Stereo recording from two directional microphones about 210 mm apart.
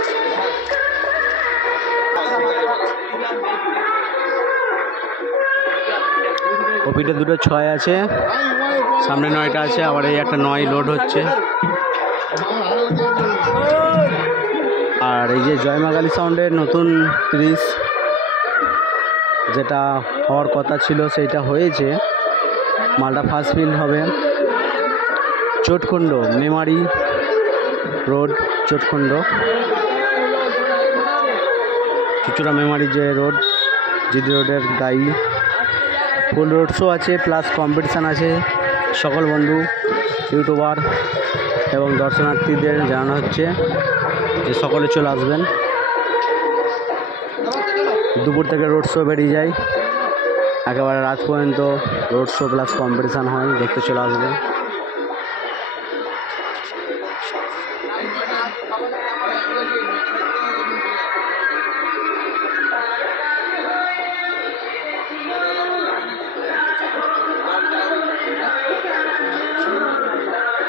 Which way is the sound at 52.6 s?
25° right (ahead or behind).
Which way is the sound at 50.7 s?
10° right (ahead or behind).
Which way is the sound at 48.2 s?
20° right (ahead or behind).